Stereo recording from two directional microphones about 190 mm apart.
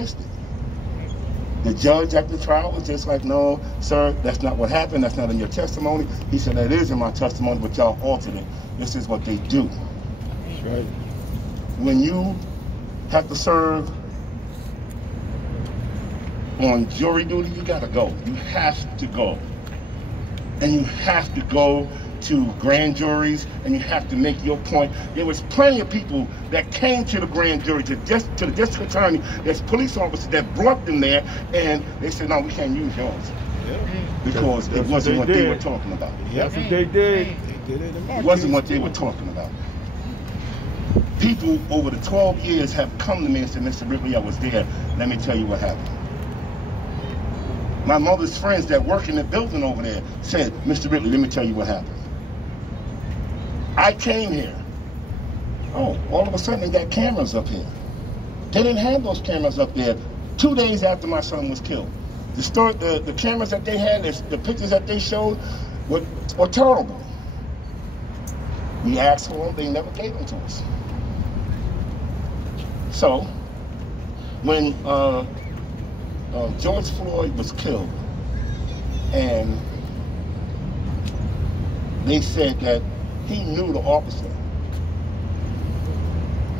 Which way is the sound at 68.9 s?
20° right (ahead or behind).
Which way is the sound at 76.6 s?
25° right (ahead or behind).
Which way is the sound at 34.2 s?
20° right (ahead or behind).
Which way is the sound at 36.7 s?
30° right (ahead or behind).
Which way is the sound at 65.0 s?
20° right (ahead or behind).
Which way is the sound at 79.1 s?
25° right (ahead or behind).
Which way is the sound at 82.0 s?
25° right (ahead or behind).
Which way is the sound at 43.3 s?
20° right (ahead or behind).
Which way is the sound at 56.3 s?
20° right (ahead or behind).